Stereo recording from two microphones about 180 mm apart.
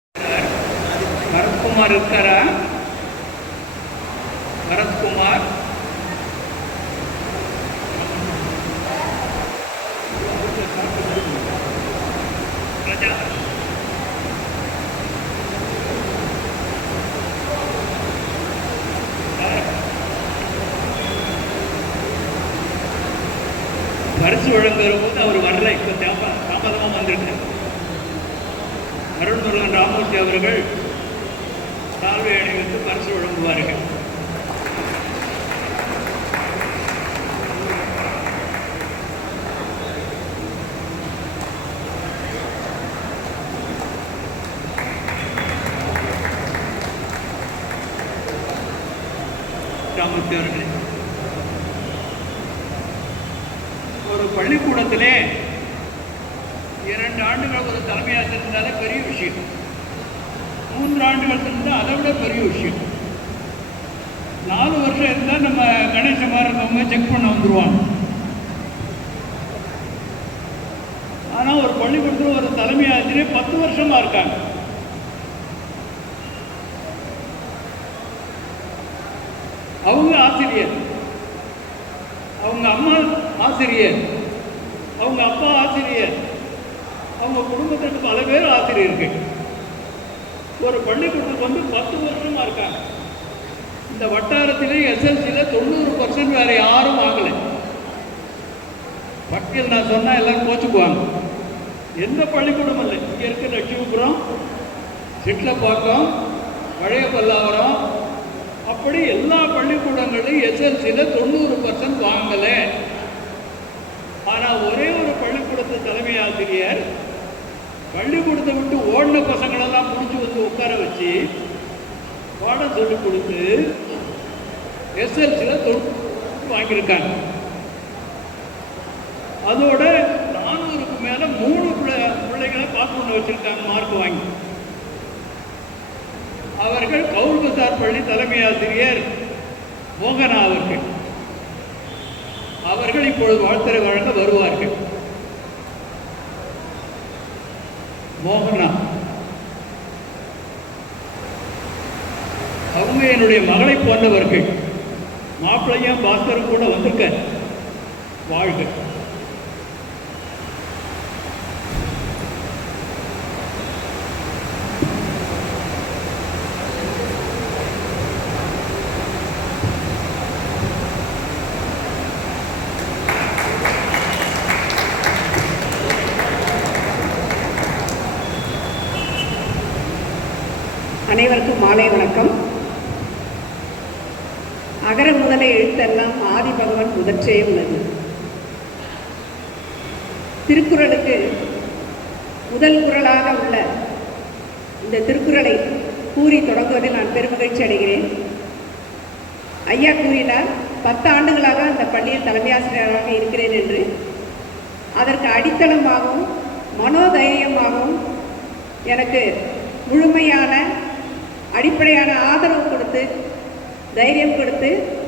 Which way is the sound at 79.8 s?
55° left (ahead or behind).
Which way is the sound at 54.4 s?
65° left (ahead or behind).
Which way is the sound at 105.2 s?
55° left (ahead or behind).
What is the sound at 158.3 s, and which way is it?
Speech, 55° left (ahead or behind).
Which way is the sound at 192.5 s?
55° left (ahead or behind).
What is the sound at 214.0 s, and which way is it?
A woman's voice, 60° left (ahead or behind).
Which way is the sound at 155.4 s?
55° left (ahead or behind).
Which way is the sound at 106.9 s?
60° left (ahead or behind).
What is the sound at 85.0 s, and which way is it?
A man's voice, 55° left (ahead or behind).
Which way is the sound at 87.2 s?
60° left (ahead or behind).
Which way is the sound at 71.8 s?
50° left (ahead or behind).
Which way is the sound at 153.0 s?
55° left (ahead or behind).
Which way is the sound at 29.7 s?
60° left (ahead or behind).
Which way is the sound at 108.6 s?
55° left (ahead or behind).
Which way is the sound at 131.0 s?
55° left (ahead or behind).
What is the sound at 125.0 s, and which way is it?
A man's voice, 55° left (ahead or behind).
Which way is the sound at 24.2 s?
60° left (ahead or behind).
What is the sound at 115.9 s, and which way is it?
A man's voice, 55° left (ahead or behind).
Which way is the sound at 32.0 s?
60° left (ahead or behind).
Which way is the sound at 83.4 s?
60° left (ahead or behind).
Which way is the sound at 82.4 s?
60° left (ahead or behind).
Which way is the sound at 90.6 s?
55° left (ahead or behind).